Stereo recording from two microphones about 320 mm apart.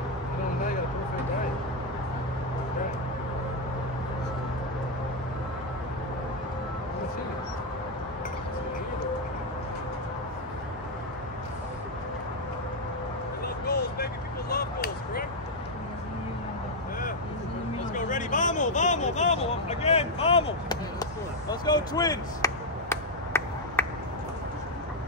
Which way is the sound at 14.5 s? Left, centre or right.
Left.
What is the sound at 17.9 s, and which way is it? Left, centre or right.
Vehicle, left.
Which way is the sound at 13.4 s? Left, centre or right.
Left.